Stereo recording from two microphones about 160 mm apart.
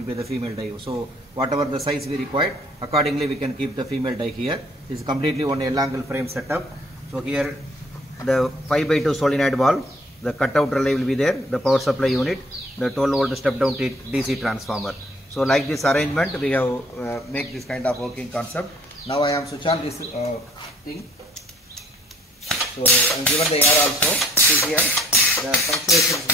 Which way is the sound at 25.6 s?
Centre (ahead or behind).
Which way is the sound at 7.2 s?
5° right (ahead or behind).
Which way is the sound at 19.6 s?
40° left (ahead or behind).